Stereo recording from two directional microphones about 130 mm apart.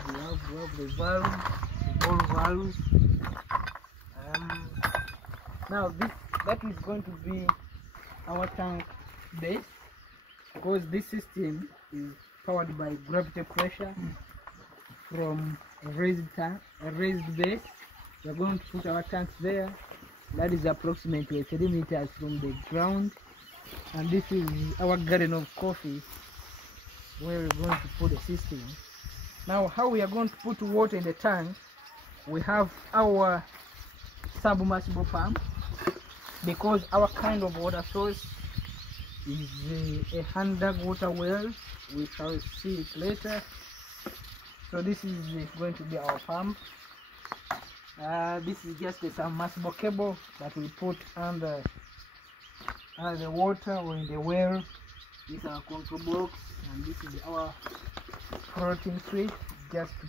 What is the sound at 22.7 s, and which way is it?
Speech, 35° left (ahead or behind).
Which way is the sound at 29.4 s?
35° right (ahead or behind).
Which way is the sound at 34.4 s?
Centre (ahead or behind).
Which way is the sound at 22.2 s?
55° left (ahead or behind).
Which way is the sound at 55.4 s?
5° left (ahead or behind).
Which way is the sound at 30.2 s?
40° right (ahead or behind).